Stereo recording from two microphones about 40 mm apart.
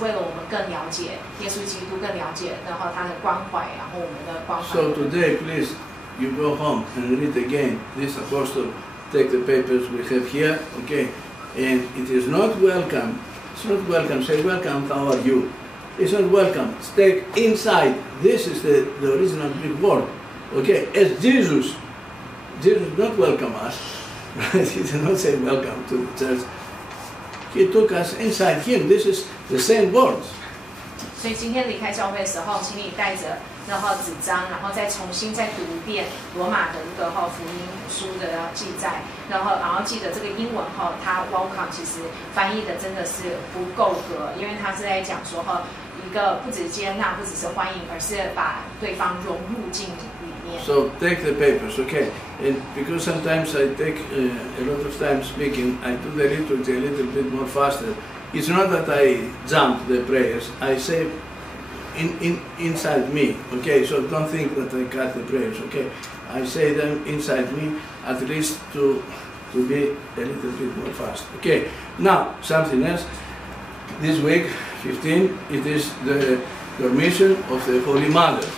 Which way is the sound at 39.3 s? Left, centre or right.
Centre.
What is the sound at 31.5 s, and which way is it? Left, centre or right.
Speech, centre.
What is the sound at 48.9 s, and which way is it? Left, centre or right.
Speech, centre.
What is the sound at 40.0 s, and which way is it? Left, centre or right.
Speech, centre.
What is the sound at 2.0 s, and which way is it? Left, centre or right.
A woman's voice, centre.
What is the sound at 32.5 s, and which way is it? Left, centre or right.
A woman's voice, right.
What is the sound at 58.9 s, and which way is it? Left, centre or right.
Speech, centre.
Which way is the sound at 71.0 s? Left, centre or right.
Centre.